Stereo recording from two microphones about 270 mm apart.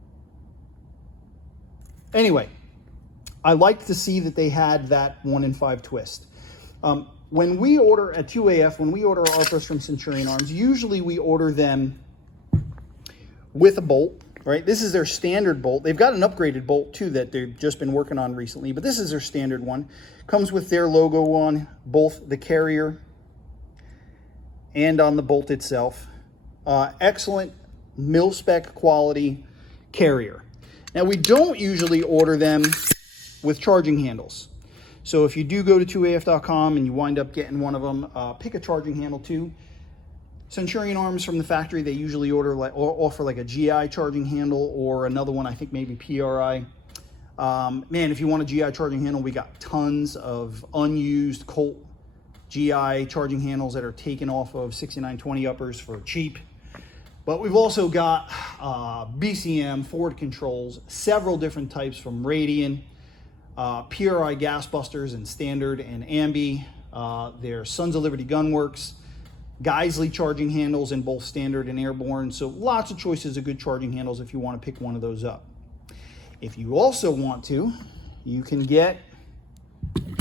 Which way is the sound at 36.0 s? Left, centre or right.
Centre.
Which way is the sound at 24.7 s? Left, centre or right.
Centre.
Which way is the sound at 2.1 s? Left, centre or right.
Centre.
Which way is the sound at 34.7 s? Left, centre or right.
Centre.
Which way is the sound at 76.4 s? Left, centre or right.
Centre.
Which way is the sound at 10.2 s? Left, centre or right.
Left.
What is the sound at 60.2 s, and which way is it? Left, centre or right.
Speech, centre.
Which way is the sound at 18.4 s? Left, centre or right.
Centre.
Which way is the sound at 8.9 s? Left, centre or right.
Left.